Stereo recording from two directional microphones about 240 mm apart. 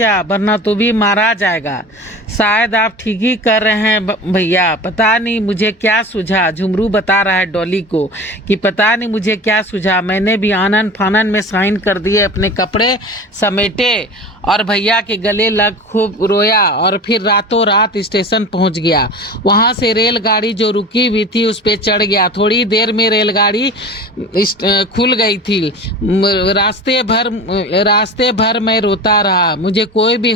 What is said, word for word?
क्या, वरना तो भी मारा जाएगा। शायद आप ठीक ही कर रहे हैं भैया, पता नहीं मुझे क्या सूझा। झुमरू बता रहा है डॉली को कि पता नहीं मुझे क्या सूझा, मैंने भी आनन फानन में साइन कर दिए, अपने कपड़े समेटे और भैया के गले लग खूब रोया और फिर रातों रात स्टेशन पहुंच गया। वहां से रेलगाड़ी जो रुकी हुई थी उस पे चढ़ गया। थोड़ी देर में रेलगाड़ी खुल गई थी। रास्ते भर रास्ते भर मैं रोता रहा। मुझे कोई भी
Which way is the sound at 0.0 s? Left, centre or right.
Centre.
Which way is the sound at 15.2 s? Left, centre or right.
Centre.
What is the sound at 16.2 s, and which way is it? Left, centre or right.
Speech, left.